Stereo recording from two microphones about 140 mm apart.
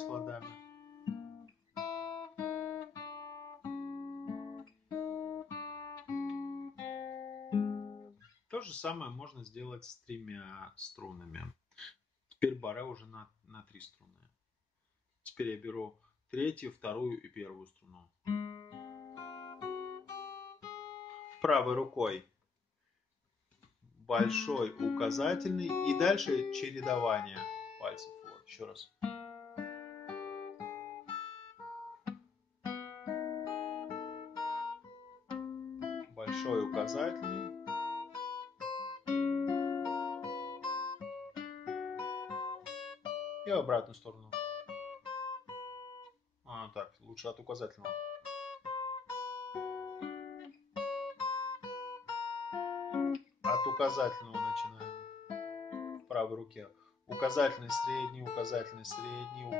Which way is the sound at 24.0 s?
Centre (ahead or behind).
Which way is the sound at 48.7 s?
25° left (ahead or behind).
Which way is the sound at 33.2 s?
25° left (ahead or behind).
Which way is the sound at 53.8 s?
Centre (ahead or behind).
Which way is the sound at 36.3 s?
Centre (ahead or behind).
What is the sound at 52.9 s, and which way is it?
Guitar, centre (ahead or behind).